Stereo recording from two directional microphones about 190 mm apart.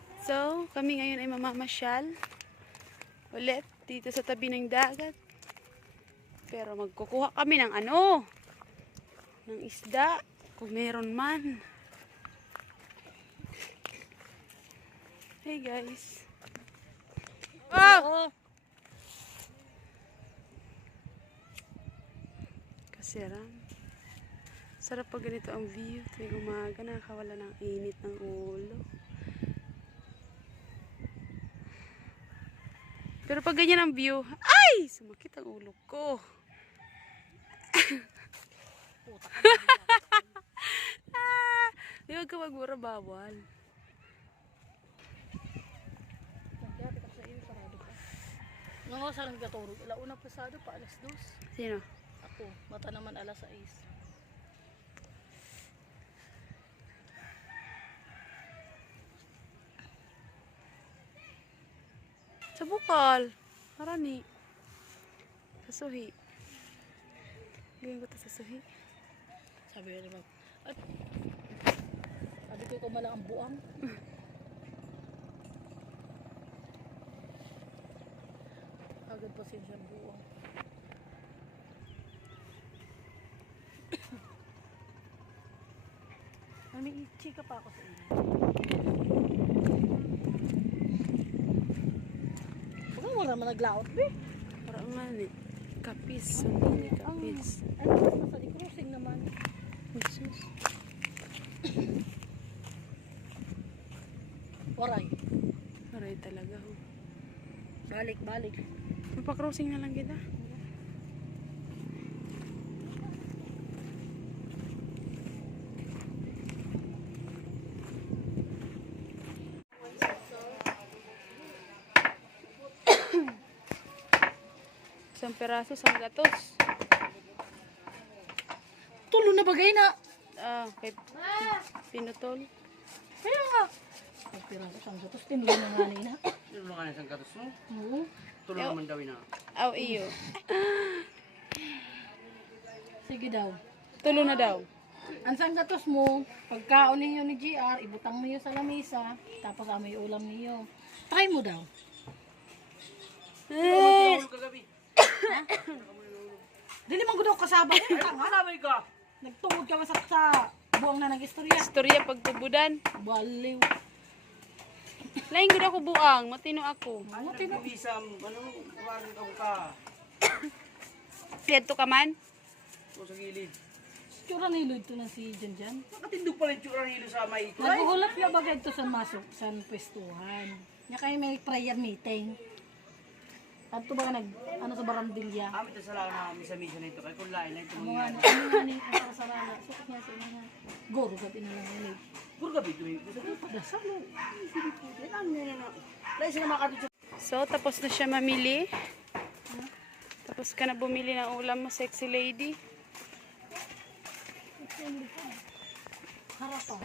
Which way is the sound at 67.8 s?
10° right (ahead or behind).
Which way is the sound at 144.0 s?
15° right (ahead or behind).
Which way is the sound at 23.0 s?
5° right (ahead or behind).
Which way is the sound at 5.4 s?
10° right (ahead or behind).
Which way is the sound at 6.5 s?
15° right (ahead or behind).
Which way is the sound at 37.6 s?
5° right (ahead or behind).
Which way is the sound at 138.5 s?
5° right (ahead or behind).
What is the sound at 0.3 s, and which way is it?
Speech, 5° left (ahead or behind).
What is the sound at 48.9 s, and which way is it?
Speech, 35° right (ahead or behind).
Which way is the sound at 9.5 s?
20° right (ahead or behind).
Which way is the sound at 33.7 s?
5° right (ahead or behind).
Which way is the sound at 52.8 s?
40° right (ahead or behind).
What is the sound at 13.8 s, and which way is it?
Walk, 30° right (ahead or behind).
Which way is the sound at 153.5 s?
Centre (ahead or behind).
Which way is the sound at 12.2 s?
20° left (ahead or behind).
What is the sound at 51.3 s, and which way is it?
Speech, 5° right (ahead or behind).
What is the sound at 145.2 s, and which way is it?
A woman's voice, 70° right (ahead or behind).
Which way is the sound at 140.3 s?
5° right (ahead or behind).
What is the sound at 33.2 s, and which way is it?
Speech, 15° right (ahead or behind).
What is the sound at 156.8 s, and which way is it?
A woman's voice, 60° right (ahead or behind).